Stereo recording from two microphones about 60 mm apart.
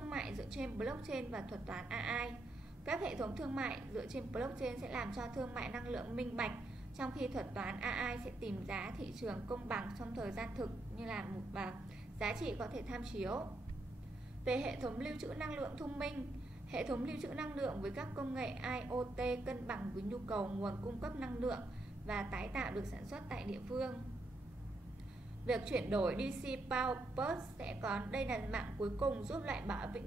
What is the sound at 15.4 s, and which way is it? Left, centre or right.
A woman's voice, centre.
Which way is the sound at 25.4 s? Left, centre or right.
Centre.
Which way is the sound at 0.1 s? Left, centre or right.
Centre.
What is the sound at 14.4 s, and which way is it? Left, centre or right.
A woman's voice, centre.